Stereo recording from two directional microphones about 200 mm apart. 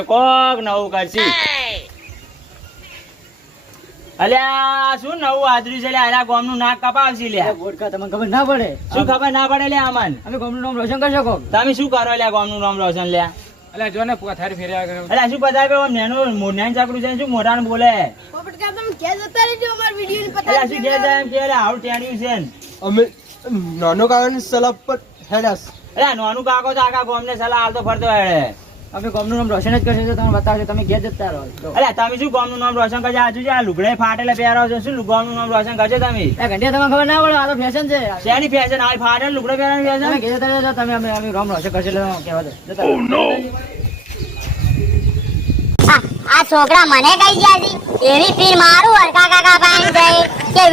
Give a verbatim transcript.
કોક નવું કરશી. અલ્યા શું નવું આદર્યું છે લે? આના ગામનું નાક કપાવશી લે. ગોડકા તમને ખબર ના પડે? શું ખબર ના પડે લે? આમાં અમે ગામનું નામ રોશન કરી શકો. તમે શું કરો લે ગામનું નામ રોશન લે? અલ્યા જો ને પથારી ફેર્યા કરે. અલ્યા શું પથારી? નેનો મોઢાનું ચાકડું છે શું મોઢાનું બોલે? પોપટકા તમે ઘેર જતા રહેજો અમાર વિડિયો ની પથારી. અલ્યા શું ઘેર જાય એમ કે લે આવ ટેણ્યું છે ને. અમે નાનો કાકાને સલાહ પર હેડાસ. અલ્યા નાનું કાકો તો આખા ગામને સલાહ આલતો ફરતો હેડે. અમે ગામનું નામ રોશન જ કરશે તો તમને બતાવજો. તમે ઘેર જતા રહો. અલ્યા તમે શું ગામનું નામ રોશન કરજો? આજુ આ લુગડે ફાટેલા પહેરો છો શું ગામનું નામ રોશન કરજો તમે? એ ઘંટિયા તમને ખબર ના પડે? આ તો ફેશન છે. શેની ફેશન? આ ફાટેલા લુગડે પહેરવાની ફેશન. તમે ઘેર જતા રહેજો. તમે અમે અમે ગામ રોશન કરશે એટલે કહેવા દે. જતા ઓ નો. આ છોકરા મને કઈ ગયા છે એવી ફીર મારું હરકા કાકા પાસે જાય કે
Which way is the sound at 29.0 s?
10° left (ahead or behind).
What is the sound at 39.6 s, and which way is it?
Speech, 10° right (ahead or behind).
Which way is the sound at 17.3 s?
15° right (ahead or behind).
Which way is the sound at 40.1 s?
15° left (ahead or behind).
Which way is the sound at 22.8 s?
20° left (ahead or behind).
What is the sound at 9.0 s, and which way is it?
A man's voice, 20° right (ahead or behind).